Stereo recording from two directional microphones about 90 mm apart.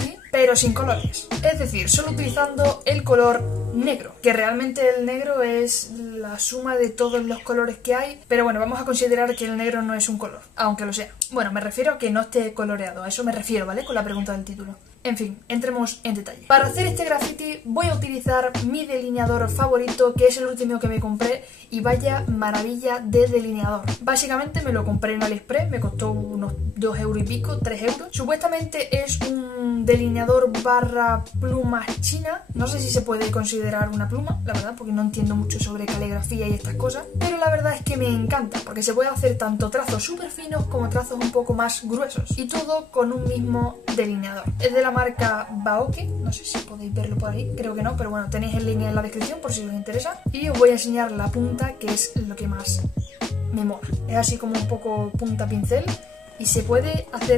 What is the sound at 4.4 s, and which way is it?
Speech, 25° right (ahead or behind).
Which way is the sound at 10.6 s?
10° right (ahead or behind).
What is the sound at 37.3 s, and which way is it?
A woman's voice, 25° right (ahead or behind).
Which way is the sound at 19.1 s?
25° right (ahead or behind).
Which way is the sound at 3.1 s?
25° right (ahead or behind).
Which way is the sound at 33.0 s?
25° right (ahead or behind).